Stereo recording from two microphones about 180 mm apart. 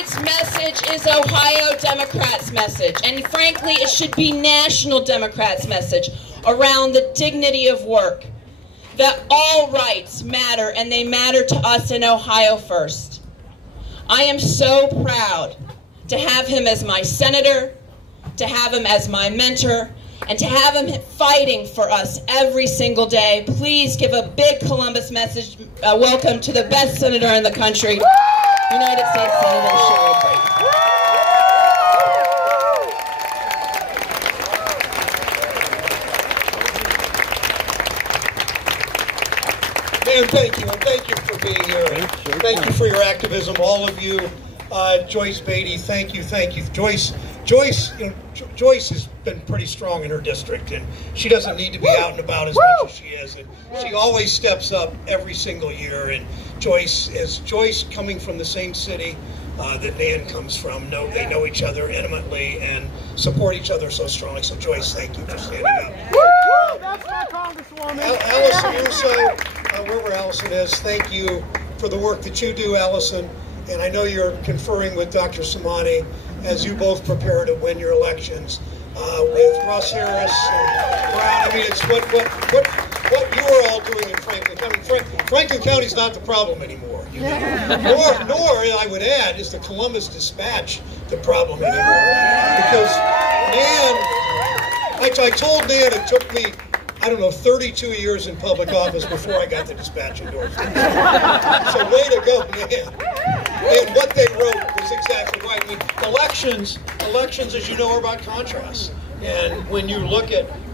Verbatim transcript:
Message is Ohio Democrats' message, and frankly it should be national Democrats' message around the dignity of work, that all rights matter and they matter to us in Ohio first. I am so proud to have him as my senator, to have him as my mentor, and to have him fighting for us every single day. Please give a big Columbus message uh, welcome to the best senator in the country, United States Senator Sherrod Brown. Man, thank you, and thank you for being here. Thank you for your activism, all of you. Uh, Joyce Beatty, thank you, thank you. Joyce, Joyce, you know, Joyce has been pretty strong in her district, and she doesn't need to be out and about as much as she is. And she always steps up every single year. And Joyce, as Joyce coming from the same city uh, that Nan comes from, know they know each other intimately and support each other so strongly. So Joyce, thank you for standing up. Woo! That's my Congresswoman. Al- Allison Russo, uh, wherever Allison is, thank you for the work that you do, Allison. And I know you're conferring with Doctor Samani as you both prepare to win your elections uh, with Russ Harris and Brown. I mean, it's what what what what you are all doing in Franklin County. Frank, Franklin County is not the problem anymore. You know? nor, nor I would add, is the Columbus Dispatch the problem anymore. Because Nan, I, I told Nan it took me, I don't know, thirty-two years in public office before I got the Dispatch endorsement. So way to go, Nan. And what they wrote was exactly right. I mean, elections, elections, as you know, are about contrast. And when you look at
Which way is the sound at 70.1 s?
40° left (ahead or behind).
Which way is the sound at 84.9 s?
40° left (ahead or behind).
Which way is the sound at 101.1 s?
20° left (ahead or behind).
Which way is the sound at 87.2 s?
20° right (ahead or behind).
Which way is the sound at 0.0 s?
30° left (ahead or behind).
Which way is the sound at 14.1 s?
30° left (ahead or behind).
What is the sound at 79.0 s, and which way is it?
A man's voice, 40° left (ahead or behind).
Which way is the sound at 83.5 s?
40° left (ahead or behind).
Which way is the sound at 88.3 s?
40° left (ahead or behind).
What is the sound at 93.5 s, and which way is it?
Speech, 35° left (ahead or behind).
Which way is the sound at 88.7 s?
35° left (ahead or behind).